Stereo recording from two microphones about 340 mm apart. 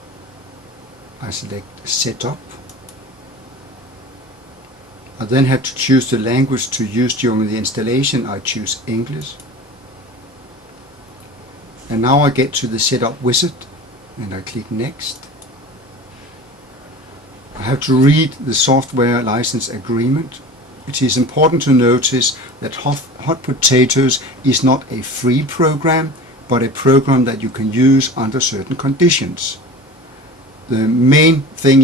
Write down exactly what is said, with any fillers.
I select Setup. I then have to choose the language to use during the installation. I choose English. And now I get to the Setup wizard and I click Next. I have to read the software license agreement. It is important to notice that Hot, Hot Potatoes is not a free program, but a program that you can use under certain conditions. The main thing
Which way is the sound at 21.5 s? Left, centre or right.
Centre.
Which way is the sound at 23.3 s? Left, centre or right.
Centre.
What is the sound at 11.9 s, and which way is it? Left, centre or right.
Speech, centre.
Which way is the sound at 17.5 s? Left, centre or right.
Centre.